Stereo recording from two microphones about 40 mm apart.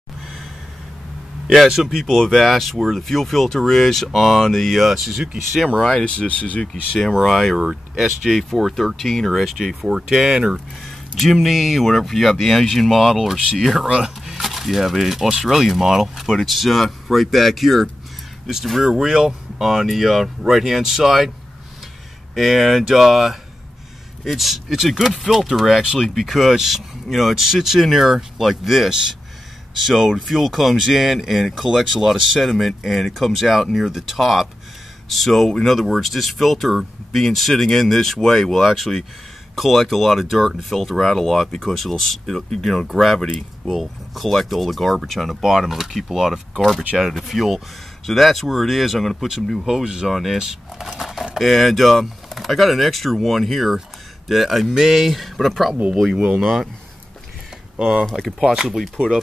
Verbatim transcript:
Yeah, some people have asked where the fuel filter is on the uh, Suzuki Samurai. This is a Suzuki Samurai, or S J four thirteen, or S J four ten, or Jimny, whatever. You have the Asian model, or Sierra, you have an Australian model, but it's uh, right back here. This is the rear wheel on the uh, right hand side, and uh, it's it's a good filter actually, because you know it sits in there like this. So the fuel comes in and it collects a lot of sediment and it comes out near the top. So in other words, this filter being sitting in this way will actually collect a lot of dirt and filter out a lot, because it'll, it'll you know gravity will collect all the garbage on the bottom. It'll keep a lot of garbage out of the fuel. So that's where it is. I'm going to put some new hoses on this, and um, I got an extra one here that I may, but I probably will not. Uh, I could possibly put up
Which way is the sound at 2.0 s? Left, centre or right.
Centre.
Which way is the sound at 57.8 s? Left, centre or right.
Right.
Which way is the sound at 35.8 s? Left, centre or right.
Centre.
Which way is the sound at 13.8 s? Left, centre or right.
Right.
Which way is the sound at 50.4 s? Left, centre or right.
Centre.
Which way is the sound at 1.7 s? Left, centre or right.
Centre.